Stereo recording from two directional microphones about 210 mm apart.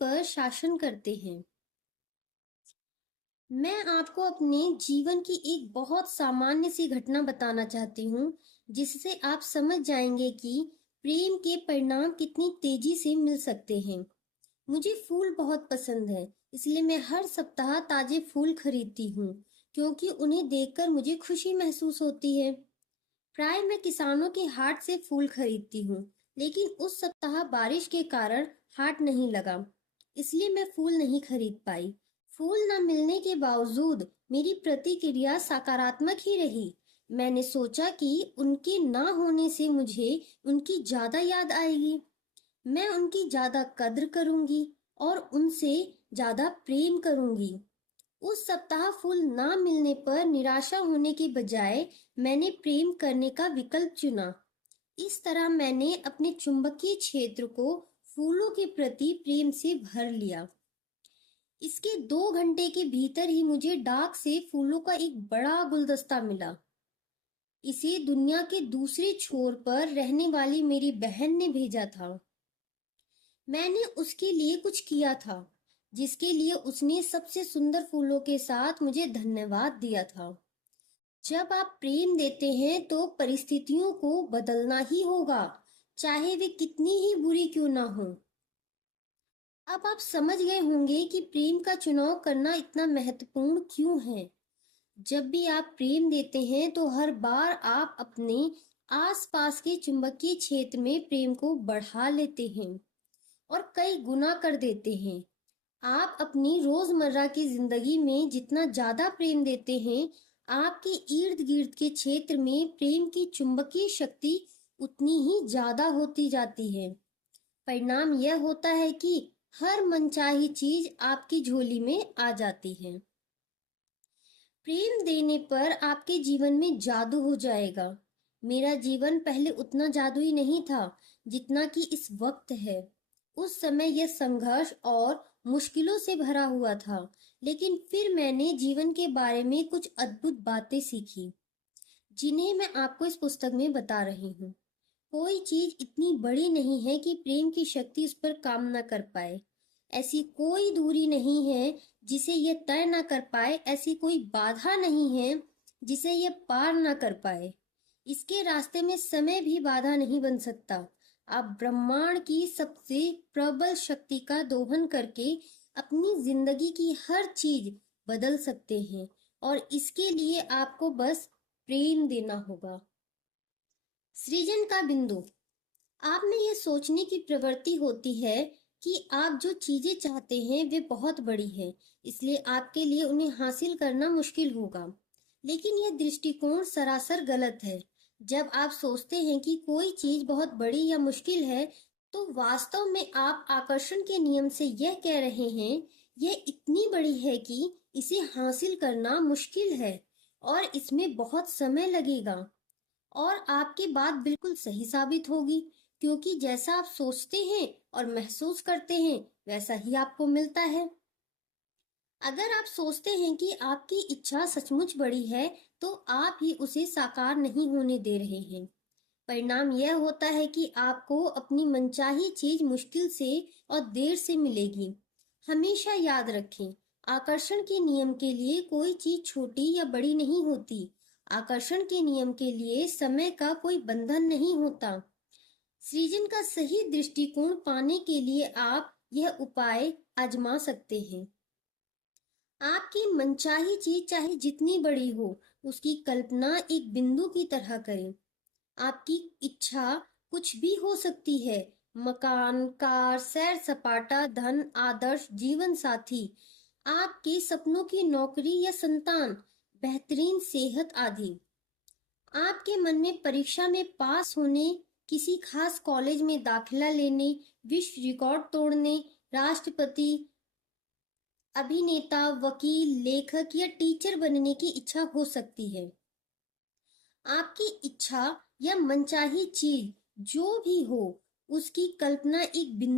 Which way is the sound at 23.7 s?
45° left (ahead or behind).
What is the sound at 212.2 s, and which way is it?
Speech, 50° left (ahead or behind).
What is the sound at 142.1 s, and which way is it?
Speech, 45° left (ahead or behind).